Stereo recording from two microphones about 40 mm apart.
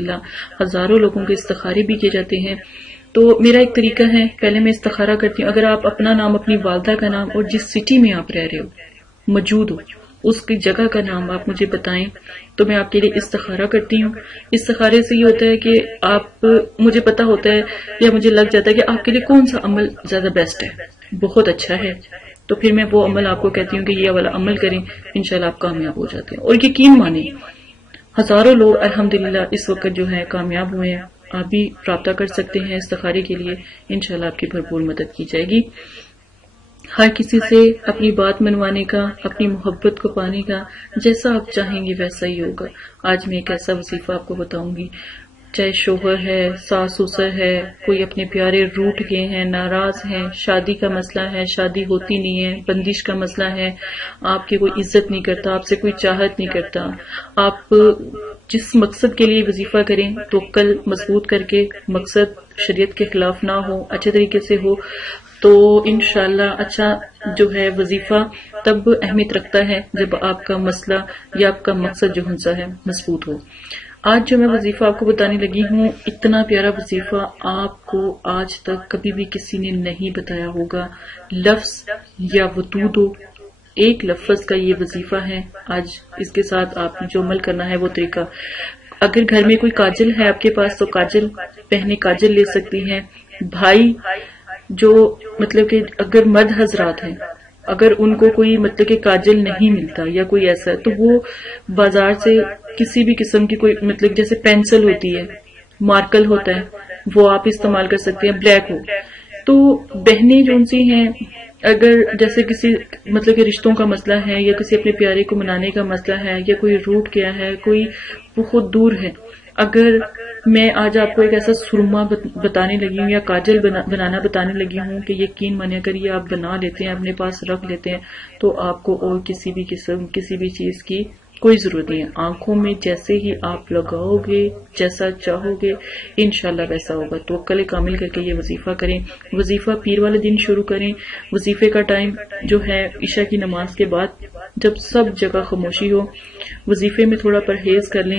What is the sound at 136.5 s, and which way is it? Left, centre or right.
Speech, centre.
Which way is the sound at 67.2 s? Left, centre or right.
Centre.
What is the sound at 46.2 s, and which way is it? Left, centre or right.
Speech, right.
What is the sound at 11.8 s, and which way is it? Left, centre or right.
A woman's voice, right.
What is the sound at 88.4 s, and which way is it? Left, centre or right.
Speech, right.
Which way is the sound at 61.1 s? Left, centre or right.
Right.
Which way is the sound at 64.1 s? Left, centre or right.
Right.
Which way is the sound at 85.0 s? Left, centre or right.
Right.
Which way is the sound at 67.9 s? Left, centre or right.
Right.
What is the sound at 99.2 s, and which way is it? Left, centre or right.
Speech, right.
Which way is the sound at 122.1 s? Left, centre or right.
Right.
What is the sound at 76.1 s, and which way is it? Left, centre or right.
A woman's voice, right.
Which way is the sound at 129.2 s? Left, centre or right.
Right.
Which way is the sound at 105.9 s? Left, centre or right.
Right.